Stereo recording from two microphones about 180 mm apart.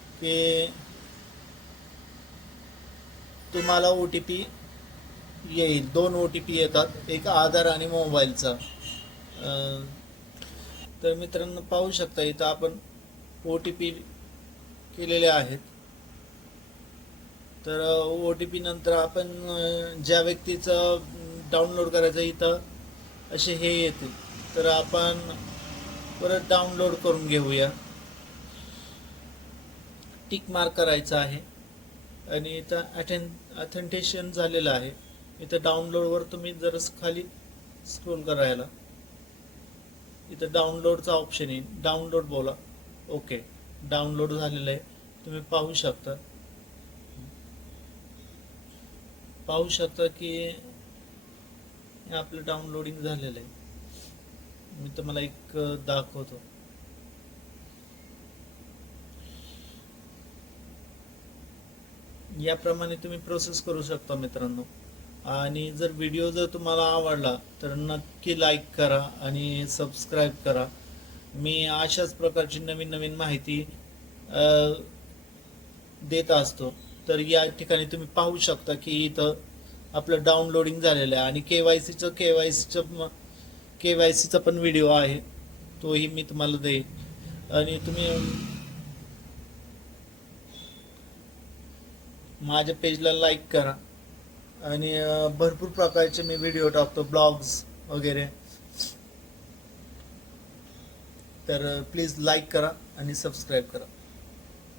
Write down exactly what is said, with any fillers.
की तुम्हाला O T P येईल. दोन ओ टी पी येतात, एक आधार आणि मोबाईलचा. तर मित्रांनो पाहू शकता इथं आपण ओ टी पी केलेले आहेत. तर ओ टी पी नंतर आपण ज्या व्यक्तीचं डाउनलोड करायचं इथं असे हे येते. तर आपण परत डाउनलोड करून घेऊया. टिक मार्क करायचं आहे आणि इथं अथें ऑथेंटिकेशन झालेलं आहे. इथं डाउनलोडवर तुम्ही जर खाली स्क्रोल करायला इथं डाउनलोडचा ऑप्शन येईल. डाउनलोड बोला. ओके, डाउनलोड झालेलं आहे. तुम्ही पाहू शकता पाहू शकता की आपलं डाउनलोडिंग झालेलं आहे. मी तुम्हाला एक दाखवतो. याप्रमाणे तुम्ही प्रोसेस करू शकता मित्रांनो. आणि जर व्हिडिओ जर तुम्हाला आवडला तर नक्की लाईक करा आणि सबस्क्राईब करा. मी अशाच प्रकारची नवीन नवीन माहिती देत असतो. तर या ठिकाणी तुम्ही पाहू शकता की इथं आपलं डाउनलोडिंग झालेलं आहे. आणि केवायसीचं केवायसीचं केवायसीचा पण व्हिडिओ आहे, तोही मी तुम्हाला देईन. आणि तुम्ही माझ्या पेजला लाईक करा. आणि भरपूर प्रकारचे मी व्हिडिओ टाकतो, ब्लॉग्स वगैरे. तर प्लीज लाईक करा आणि सबस्क्राईब करा.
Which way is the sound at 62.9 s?
35° left (ahead or behind).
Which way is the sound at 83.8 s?
35° left (ahead or behind).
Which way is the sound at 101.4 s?
20° left (ahead or behind).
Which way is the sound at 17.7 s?
25° left (ahead or behind).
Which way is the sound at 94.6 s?
15° left (ahead or behind).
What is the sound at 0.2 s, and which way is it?
Speech, 25° left (ahead or behind).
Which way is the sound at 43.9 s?
30° left (ahead or behind).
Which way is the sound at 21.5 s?
30° left (ahead or behind).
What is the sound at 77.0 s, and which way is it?
A man's voice, 35° left (ahead or behind).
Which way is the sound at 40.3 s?
35° left (ahead or behind).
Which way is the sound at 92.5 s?
30° left (ahead or behind).